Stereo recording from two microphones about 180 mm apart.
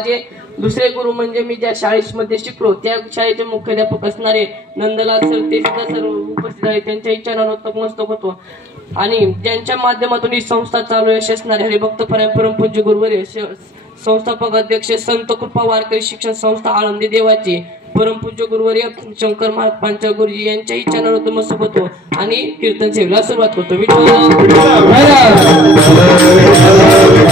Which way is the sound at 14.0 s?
60° right (ahead or behind).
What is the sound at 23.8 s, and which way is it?
Tabla, 35° right (ahead or behind).